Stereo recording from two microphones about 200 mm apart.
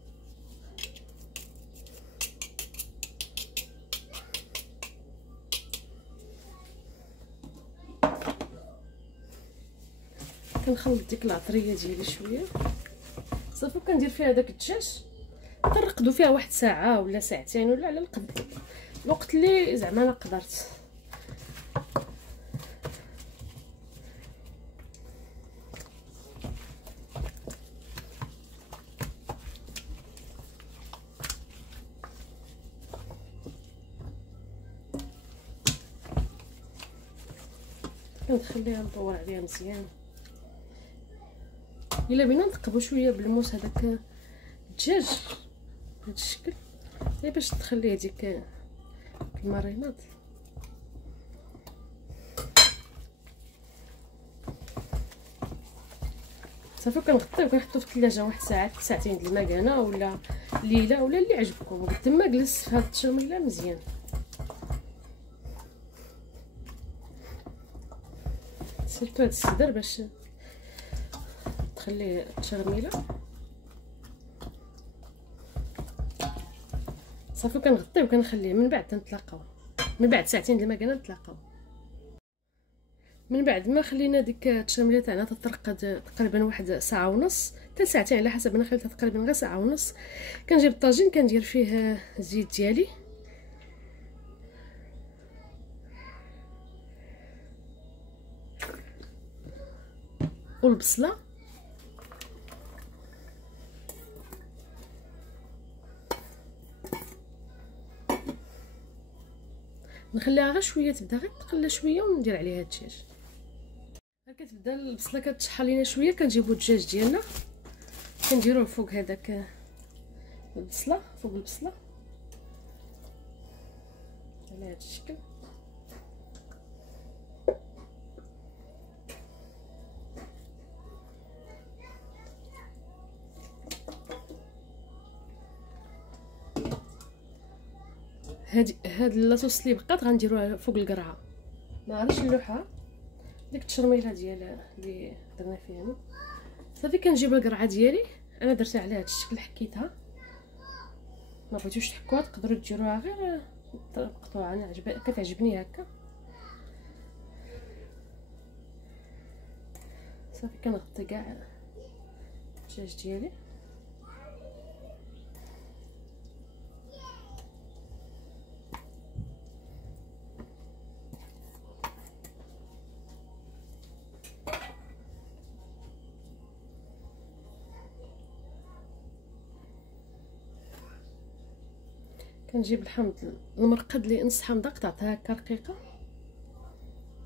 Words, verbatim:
كنخلط ديك العطريه ديالي شويه صافي، وكندير فيها داك الدجاج. كنرقدو فيها واحد ساعه ولا ساعتين ولا على القد الوقت اللي زعما انا قدرت. كنخليها ندور عليها مزيان. الا بغينا نثقبو شويه بالموس هذاك الدجاج بهذا الشكل غير باش تخليه ديك الماريناد. صافي كنغطيو كنحطو في الثلاجه واحد ساعه ساعتين د المكانه ولا ليله ولا اللي عجبكم. قد ما جلس في هاد التشميله مزيان. سيرتو هاد السدر باش تخليه تشرميله. صافي كنغطيه وكنخليه. من بعد نتلاقاو من بعد ساعتين د المكانه نتلاقاو. من بعد ما خلينا ديك التشميله تاعنا تترقد تقريبا واحد ساعه ونص حتى ساعتين على حسب. انا خليتها تقريبا غير ساعه ونص. كنجيب الطاجين كندير فيه الزيت ديالي والبصله نخليها غير شويه تبدا غير تقلى شويه وندير عليها الدجاج. كتبدا البصله كتشحر لينا شويه كنجيبو الدجاج ديالنا كنديروه فوق هذاك البصله فوق البصله على هذا الشكل. هاد هاد لاصوص اللي بقات غنديروها فوق القرعه ما عرفتش اللوحه ديك التشرميله ديال اللي درنا فيها. صافي كنجيب القرعه ديالي انا درتها على هذا الشكل حكيتها. ما بغيتوش تحكوها تقدروا ديروها غير مقطوعه. انا عجب كتعجبني هكا. صافي كنغطي كاع الدجاج ديالي. كنجيب الحمض المرقد اللي نص حمضه قطعتها هكا رقيقه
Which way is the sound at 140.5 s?
55° left (ahead or behind).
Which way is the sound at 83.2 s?
50° left (ahead or behind).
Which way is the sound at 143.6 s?
55° left (ahead or behind).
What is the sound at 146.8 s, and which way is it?
A woman's voice, 50° left (ahead or behind).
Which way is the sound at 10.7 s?
55° left (ahead or behind).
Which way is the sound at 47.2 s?
60° left (ahead or behind).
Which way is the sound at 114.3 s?
60° left (ahead or behind).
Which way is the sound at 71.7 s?
60° left (ahead or behind).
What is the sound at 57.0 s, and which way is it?
Speech, 60° left (ahead or behind).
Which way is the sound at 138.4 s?
60° left (ahead or behind).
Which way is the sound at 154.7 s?
55° left (ahead or behind).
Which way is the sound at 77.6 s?
60° left (ahead or behind).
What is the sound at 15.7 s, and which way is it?
Speech, 60° left (ahead or behind).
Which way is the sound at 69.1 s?
60° left (ahead or behind).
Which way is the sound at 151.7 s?
55° left (ahead or behind).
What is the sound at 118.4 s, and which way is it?
A woman's voice, 50° left (ahead or behind).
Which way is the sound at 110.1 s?
60° left (ahead or behind).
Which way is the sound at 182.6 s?
55° left (ahead or behind).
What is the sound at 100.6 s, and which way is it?
A woman's voice, 60° left (ahead or behind).